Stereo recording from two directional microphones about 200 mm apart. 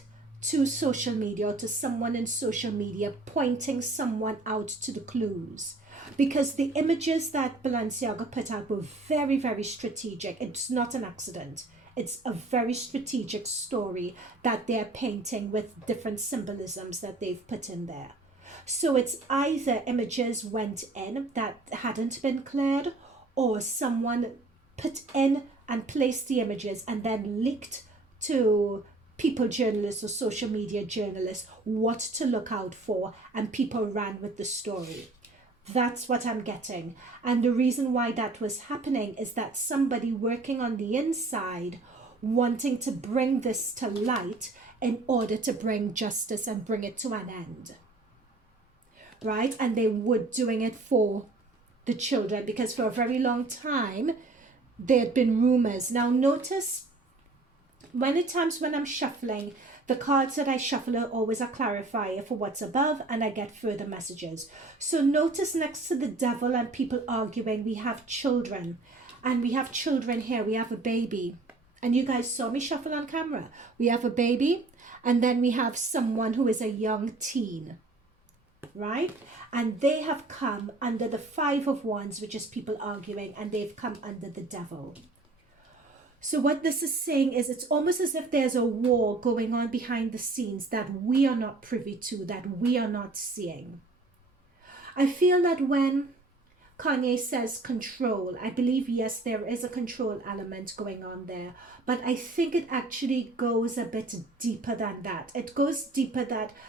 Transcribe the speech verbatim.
to social media or to someone in social media, pointing someone out to the clues. Because the images that Balenciaga put out were very, very strategic. It's not an accident. It's a very strategic story that they're painting with different symbolisms that they've put in there. So it's either images went in that hadn't been cleared, or someone put in and placed the images and then leaked to people journalists or social media journalists what to look out for, and people ran with the story. That's what I'm getting. And the reason why that was happening is that somebody working on the inside wanting to bring this to light in order to bring justice and bring it to an end. Right? And they were doing it for the children, because for a very long time there had been rumors. Now notice many times when I'm shuffling, the cards that I shuffle are always a clarifier for what's above, and I get further messages. So notice next to the devil and people arguing, we have children. And we have children here. We have a baby. And you guys saw me shuffle on camera. We have a baby, and then we have someone who is a young teen. Right? And they have come under the Five of Wands, which is people arguing, and they've come under the devil. So what this is saying is it's almost as if there's a war going on behind the scenes that we are not privy to, that we are not seeing. I feel that when Kanye says control, I believe, yes, there is a control element going on there, but I think it actually goes a bit deeper than that. It goes deeper that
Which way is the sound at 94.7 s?
45° right (ahead or behind).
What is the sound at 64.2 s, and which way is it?
Speech, 40° right (ahead or behind).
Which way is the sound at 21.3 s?
40° right (ahead or behind).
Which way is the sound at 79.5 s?
35° right (ahead or behind).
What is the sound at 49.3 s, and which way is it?
Speech, 40° right (ahead or behind).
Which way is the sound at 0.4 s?
35° right (ahead or behind).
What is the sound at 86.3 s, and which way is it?
A woman's voice, 45° right (ahead or behind).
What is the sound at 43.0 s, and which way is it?
Speech, 35° right (ahead or behind).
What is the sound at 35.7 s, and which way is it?
A woman's voice, 35° right (ahead or behind).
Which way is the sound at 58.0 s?
40° right (ahead or behind).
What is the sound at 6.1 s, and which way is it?
A woman's voice, 40° right (ahead or behind).